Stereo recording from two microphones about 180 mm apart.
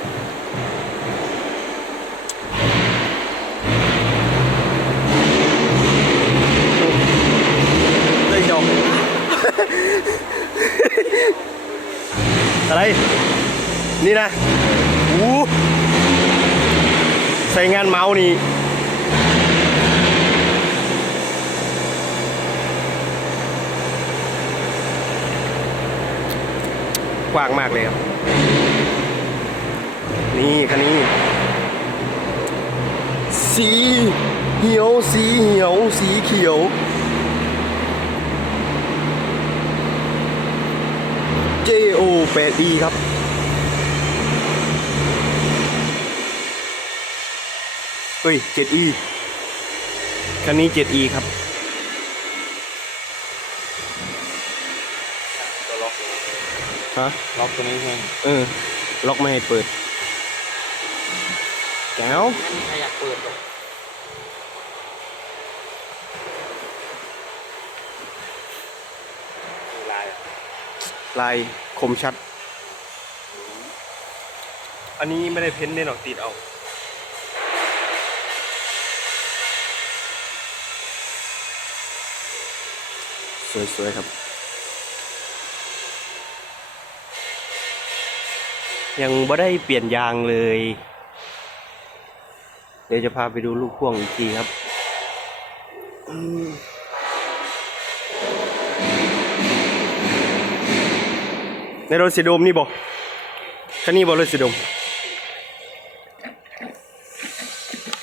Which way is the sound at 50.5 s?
Centre (ahead or behind).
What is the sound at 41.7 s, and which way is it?
Speech, 25° left (ahead or behind).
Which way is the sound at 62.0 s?
25° left (ahead or behind).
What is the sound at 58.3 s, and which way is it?
Speech, 35° left (ahead or behind).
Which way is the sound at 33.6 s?
25° left (ahead or behind).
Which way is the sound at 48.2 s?
20° left (ahead or behind).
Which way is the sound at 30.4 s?
15° left (ahead or behind).